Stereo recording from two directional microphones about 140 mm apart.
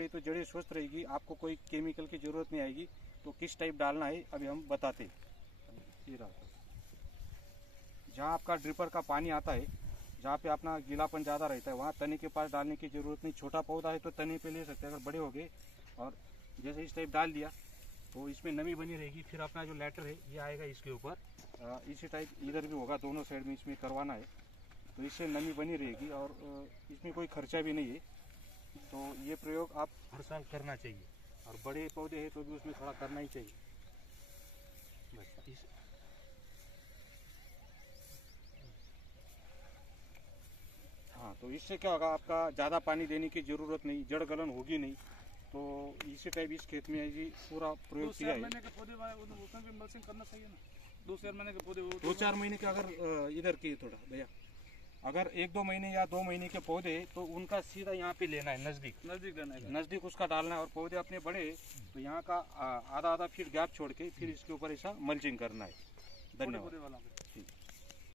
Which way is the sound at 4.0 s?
25° right (ahead or behind).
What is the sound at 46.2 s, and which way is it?
Speech, 20° right (ahead or behind).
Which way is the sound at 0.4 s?
20° right (ahead or behind).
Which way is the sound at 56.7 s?
5° right (ahead or behind).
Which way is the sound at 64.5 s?
5° right (ahead or behind).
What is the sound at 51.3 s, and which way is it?
Speech, 75° right (ahead or behind).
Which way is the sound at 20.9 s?
10° right (ahead or behind).